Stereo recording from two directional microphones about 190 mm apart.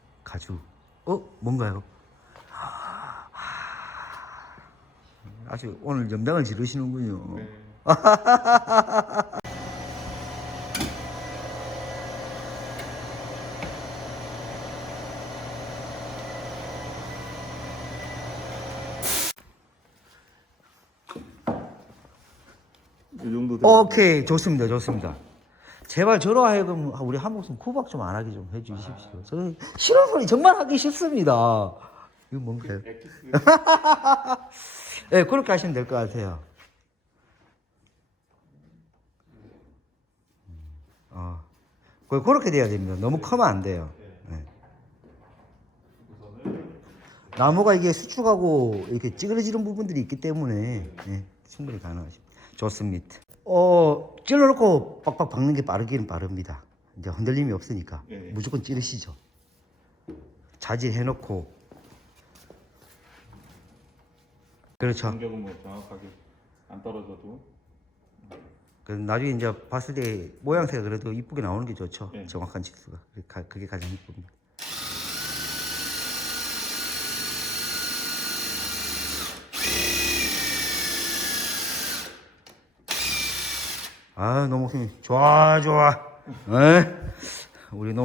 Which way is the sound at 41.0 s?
15° right (ahead or behind).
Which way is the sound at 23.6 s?
20° right (ahead or behind).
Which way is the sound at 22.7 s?
Centre (ahead or behind).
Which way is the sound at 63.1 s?
Centre (ahead or behind).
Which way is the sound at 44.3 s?
15° right (ahead or behind).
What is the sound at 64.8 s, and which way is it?
Speech, 15° right (ahead or behind).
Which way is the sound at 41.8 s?
15° right (ahead or behind).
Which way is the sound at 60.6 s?
15° right (ahead or behind).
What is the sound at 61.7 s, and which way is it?
Horse, centre (ahead or behind).